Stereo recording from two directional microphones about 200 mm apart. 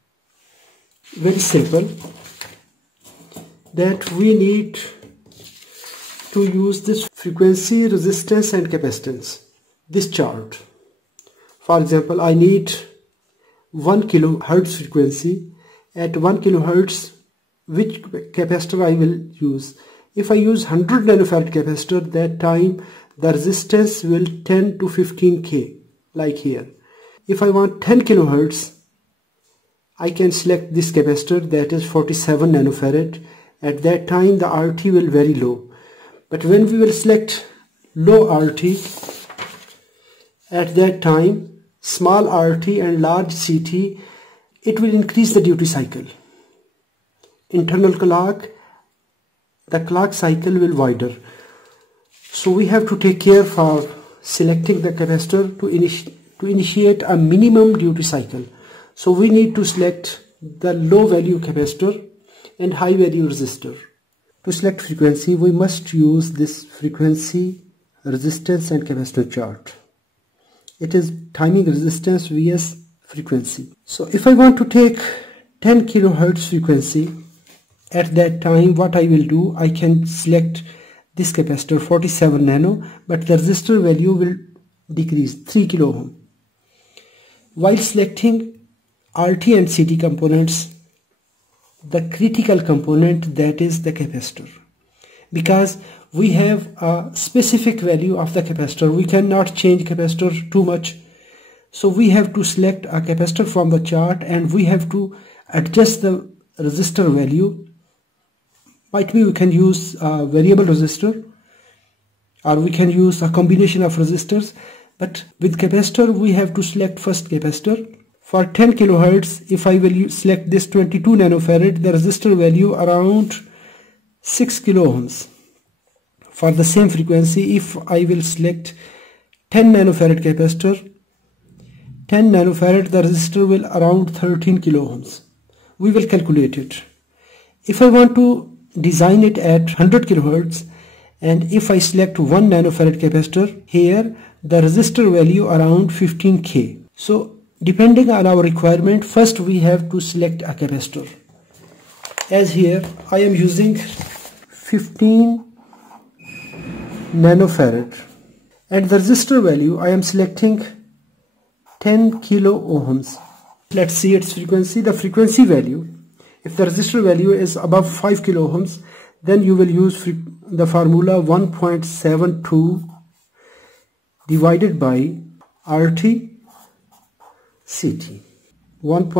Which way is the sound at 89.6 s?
35° left (ahead or behind).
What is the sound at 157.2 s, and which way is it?
Speech, 15° left (ahead or behind).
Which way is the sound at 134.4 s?
30° left (ahead or behind).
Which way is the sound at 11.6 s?
20° left (ahead or behind).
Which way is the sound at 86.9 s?
30° left (ahead or behind).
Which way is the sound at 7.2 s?
20° left (ahead or behind).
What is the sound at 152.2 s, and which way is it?
Speech, 30° left (ahead or behind).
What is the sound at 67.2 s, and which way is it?
Speech, 20° left (ahead or behind).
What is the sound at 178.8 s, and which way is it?
Speech, 20° left (ahead or behind).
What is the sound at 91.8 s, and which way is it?
Speech, 25° left (ahead or behind).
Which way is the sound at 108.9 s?
30° left (ahead or behind).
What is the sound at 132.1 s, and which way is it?
A man's voice, 35° left (ahead or behind).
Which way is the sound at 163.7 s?
40° left (ahead or behind).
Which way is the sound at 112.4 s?
30° left (ahead or behind).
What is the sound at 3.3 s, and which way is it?
Speech, 25° left (ahead or behind).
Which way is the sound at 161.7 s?
20° left (ahead or behind).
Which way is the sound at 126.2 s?
35° left (ahead or behind).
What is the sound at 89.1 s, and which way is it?
Speech, 30° left (ahead or behind).